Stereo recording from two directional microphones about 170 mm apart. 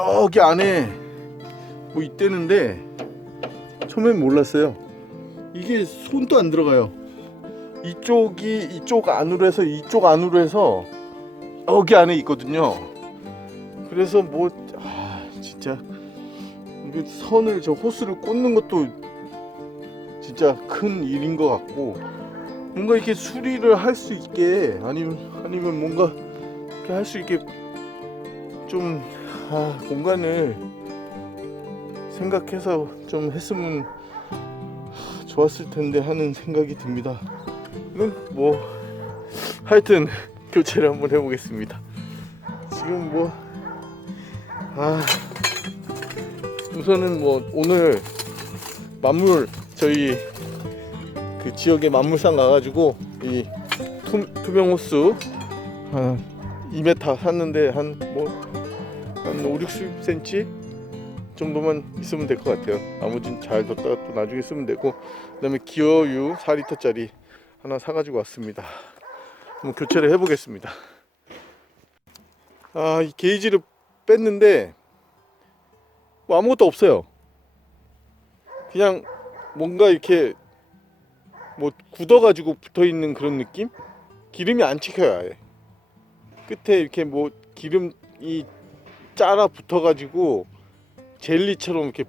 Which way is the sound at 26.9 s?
5° right (ahead or behind).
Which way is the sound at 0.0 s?
Centre (ahead or behind).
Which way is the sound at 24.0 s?
20° right (ahead or behind).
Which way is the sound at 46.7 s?
10° left (ahead or behind).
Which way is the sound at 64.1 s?
10° right (ahead or behind).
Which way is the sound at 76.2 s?
Centre (ahead or behind).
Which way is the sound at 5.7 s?
40° left (ahead or behind).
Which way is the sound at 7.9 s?
10° right (ahead or behind).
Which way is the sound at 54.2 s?
10° left (ahead or behind).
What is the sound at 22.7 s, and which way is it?
Speech, 10° left (ahead or behind).